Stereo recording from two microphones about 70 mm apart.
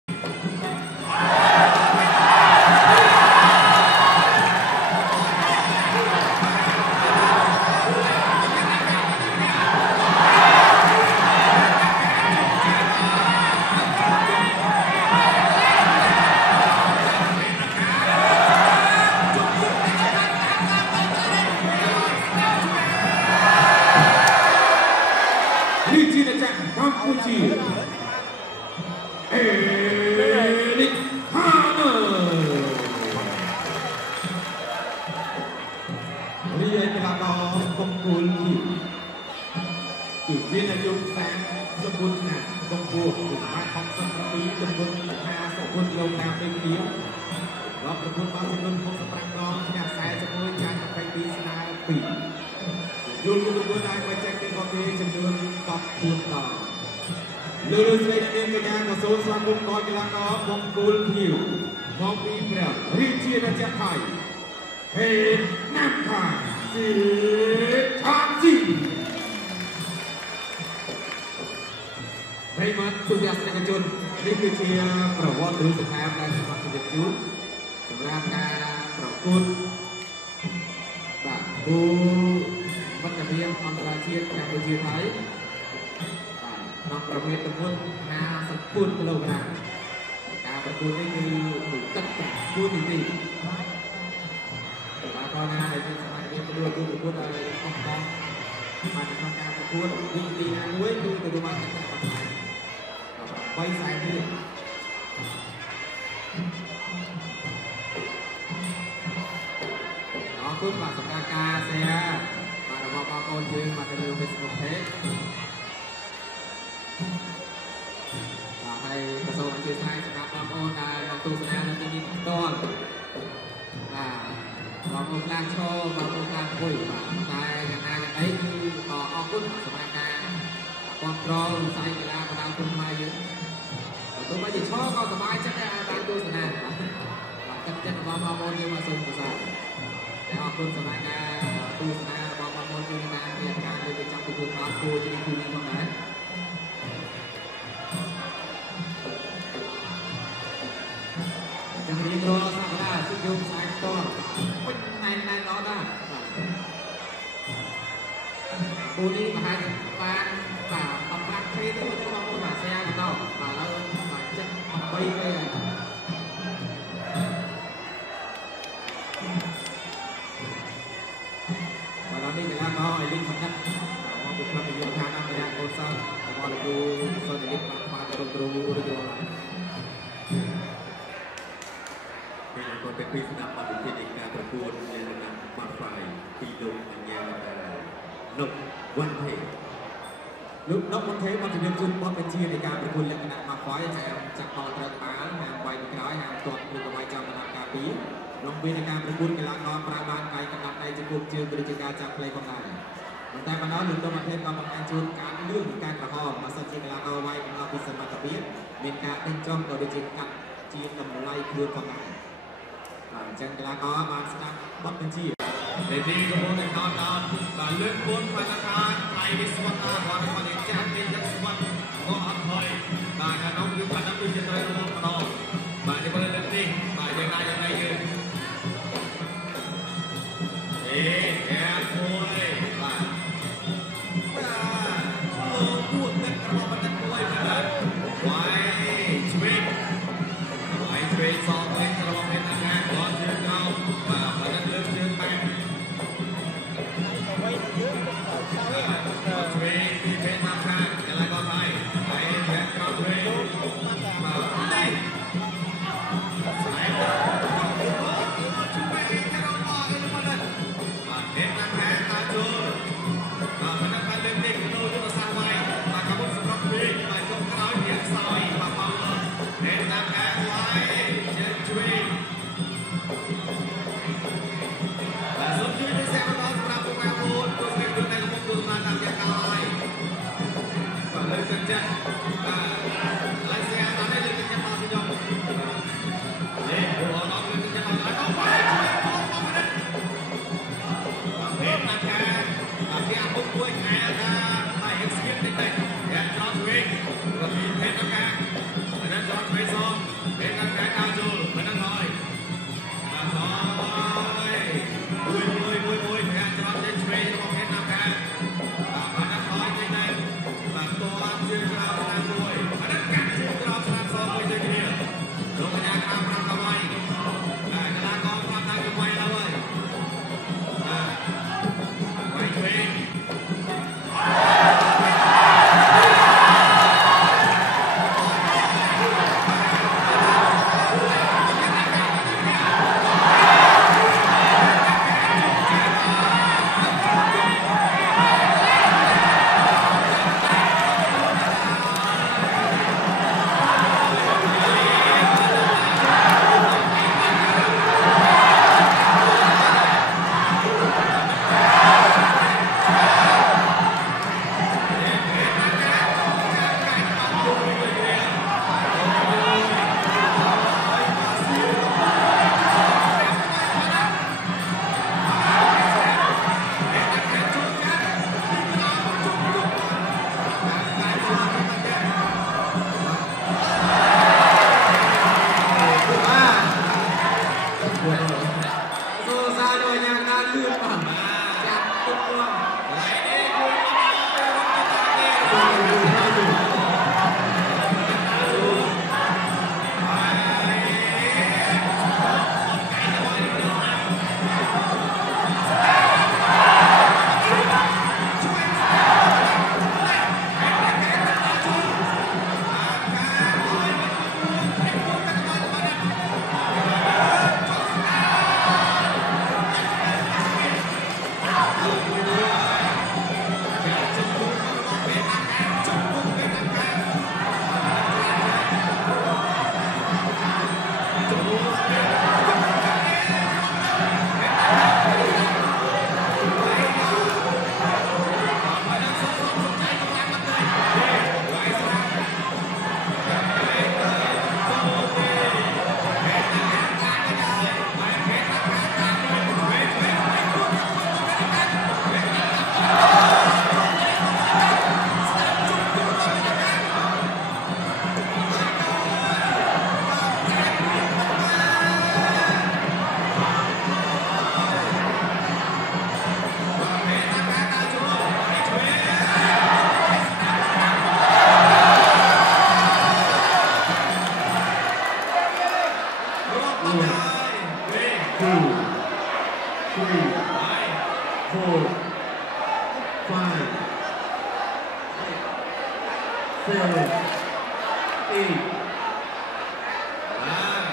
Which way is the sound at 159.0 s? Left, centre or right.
Left.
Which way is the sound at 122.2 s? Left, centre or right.
Left.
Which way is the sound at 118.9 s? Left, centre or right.
Left.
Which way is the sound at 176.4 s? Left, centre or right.
Left.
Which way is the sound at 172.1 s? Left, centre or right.
Left.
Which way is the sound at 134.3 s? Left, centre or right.
Left.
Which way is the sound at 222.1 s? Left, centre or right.
Left.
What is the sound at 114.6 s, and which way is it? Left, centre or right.
Music, left.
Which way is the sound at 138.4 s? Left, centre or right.
Left.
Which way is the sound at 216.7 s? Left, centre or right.
Left.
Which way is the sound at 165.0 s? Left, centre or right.
Left.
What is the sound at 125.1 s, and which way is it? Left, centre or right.
Music, left.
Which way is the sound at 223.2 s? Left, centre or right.
Left.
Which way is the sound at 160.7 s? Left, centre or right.
Left.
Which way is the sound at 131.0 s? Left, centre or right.
Left.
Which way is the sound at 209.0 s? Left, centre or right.
Left.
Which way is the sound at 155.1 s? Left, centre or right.
Left.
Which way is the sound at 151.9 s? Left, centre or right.
Left.